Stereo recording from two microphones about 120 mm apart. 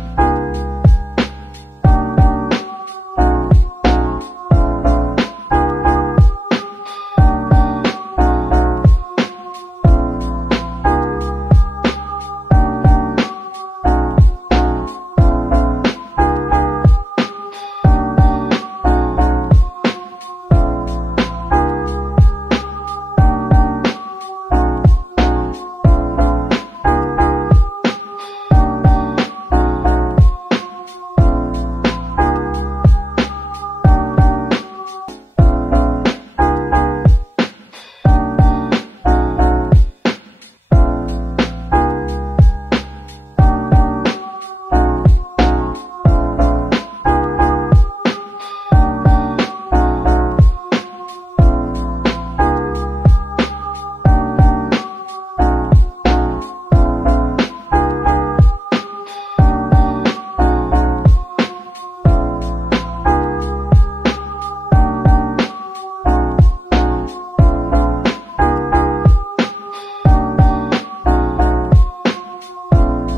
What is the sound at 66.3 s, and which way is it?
Music, centre (ahead or behind).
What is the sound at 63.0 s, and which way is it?
Music, 20° right (ahead or behind).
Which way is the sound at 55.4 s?
20° right (ahead or behind).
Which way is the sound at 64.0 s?
Centre (ahead or behind).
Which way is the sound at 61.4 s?
Centre (ahead or behind).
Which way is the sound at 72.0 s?
Centre (ahead or behind).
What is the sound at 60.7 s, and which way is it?
Music, 20° right (ahead or behind).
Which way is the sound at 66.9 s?
15° right (ahead or behind).